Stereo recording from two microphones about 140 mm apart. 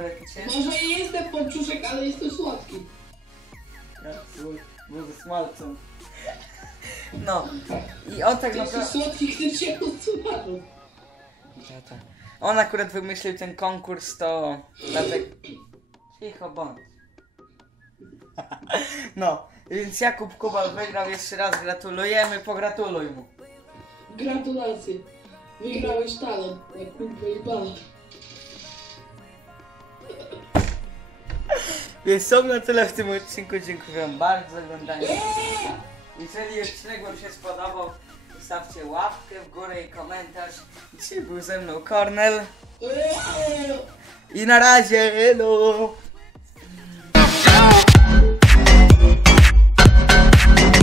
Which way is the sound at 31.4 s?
35° right (ahead or behind).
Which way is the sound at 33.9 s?
20° right (ahead or behind).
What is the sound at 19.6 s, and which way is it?
Speech, 25° right (ahead or behind).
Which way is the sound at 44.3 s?
15° right (ahead or behind).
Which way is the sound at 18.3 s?
40° right (ahead or behind).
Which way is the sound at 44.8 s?
30° right (ahead or behind).